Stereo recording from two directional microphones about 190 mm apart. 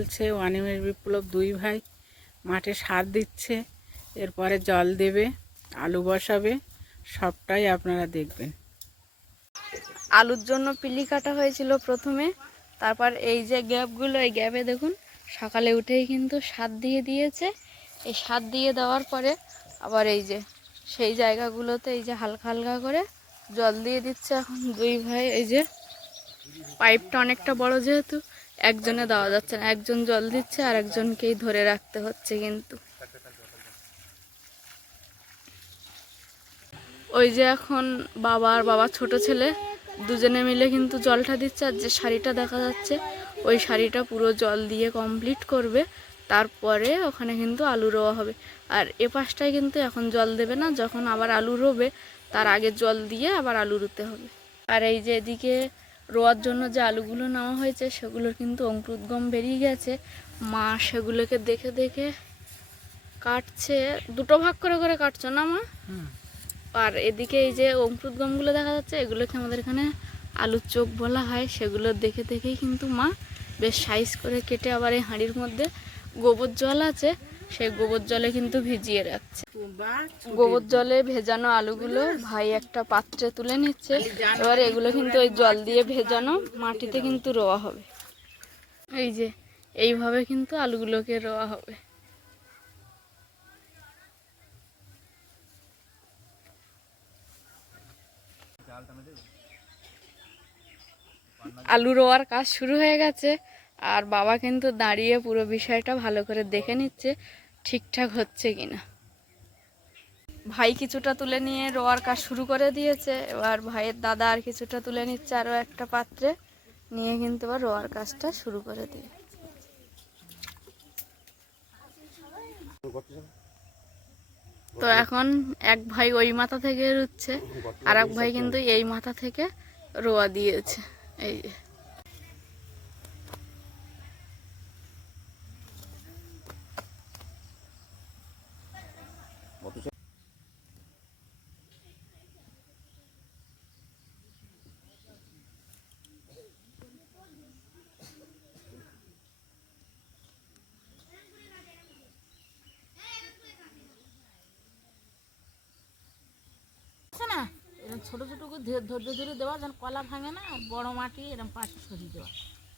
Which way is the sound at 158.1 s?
10° left (ahead or behind).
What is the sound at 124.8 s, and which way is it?
A woman's voice, 15° right (ahead or behind).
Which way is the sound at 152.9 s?
25° left (ahead or behind).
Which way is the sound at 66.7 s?
Centre (ahead or behind).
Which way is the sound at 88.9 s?
10° right (ahead or behind).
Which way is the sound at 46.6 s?
5° right (ahead or behind).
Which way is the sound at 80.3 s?
Centre (ahead or behind).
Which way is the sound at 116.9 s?
10° right (ahead or behind).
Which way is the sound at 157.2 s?
10° left (ahead or behind).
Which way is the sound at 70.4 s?
5° left (ahead or behind).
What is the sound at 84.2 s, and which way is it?
A woman's voice, 45° right (ahead or behind).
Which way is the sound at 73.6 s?
Centre (ahead or behind).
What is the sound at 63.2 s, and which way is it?
Speech, centre (ahead or behind).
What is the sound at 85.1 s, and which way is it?
Speech, 5° left (ahead or behind).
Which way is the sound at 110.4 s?
Centre (ahead or behind).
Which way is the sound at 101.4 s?
5° right (ahead or behind).